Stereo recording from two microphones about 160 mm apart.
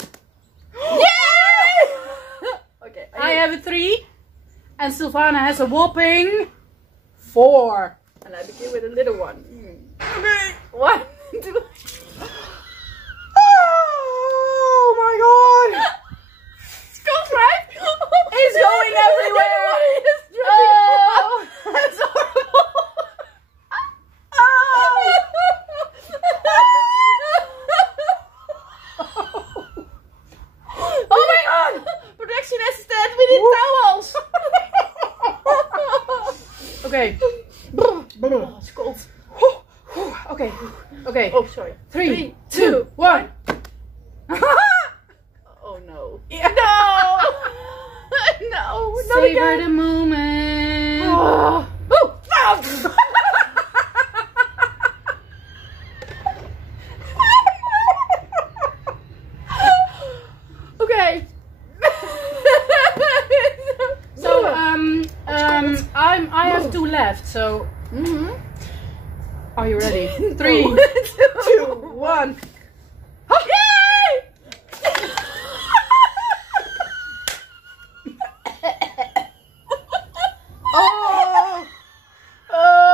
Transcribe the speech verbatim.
Yeah! Okay. I have a three. And Sylvana has a whopping four. And I begin with a little one. Mm. Okay. One, two. Oh my god! It's going right? It's going everywhere! Oh, that's horrible! Oh! Oh my god! Production assistant, we need towels! Okay. Oh, it's cold. Okay. Okay. Oh, sorry. Three, Three two, one. Oh no. Yeah. No! No! Not Savor again. the moment. Oh. Oh. No. Okay. So um um I'm I have two left. So. Mm-hmm. Are you ready? Three, two, one. Yay! Oh!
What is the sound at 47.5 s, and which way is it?
Whimper, 10° right (ahead or behind).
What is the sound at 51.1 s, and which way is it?
Dog, 10° right (ahead or behind).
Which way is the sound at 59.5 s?
15° right (ahead or behind).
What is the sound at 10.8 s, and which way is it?
Chuckle, 10° right (ahead or behind).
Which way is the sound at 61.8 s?
10° right (ahead or behind).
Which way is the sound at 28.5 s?
15° right (ahead or behind).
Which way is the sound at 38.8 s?
5° right (ahead or behind).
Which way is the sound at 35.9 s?
15° right (ahead or behind).